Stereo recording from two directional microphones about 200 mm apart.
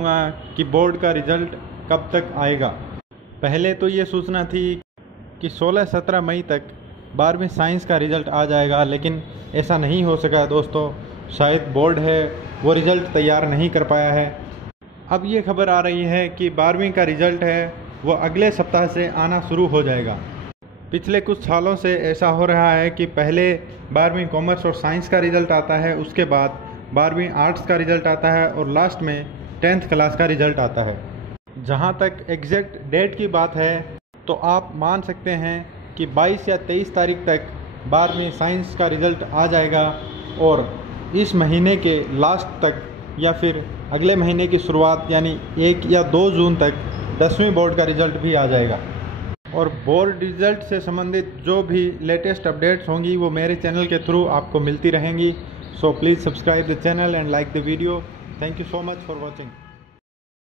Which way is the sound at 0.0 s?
40° right (ahead or behind).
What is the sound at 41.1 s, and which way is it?
A man's voice, 35° right (ahead or behind).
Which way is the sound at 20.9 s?
40° right (ahead or behind).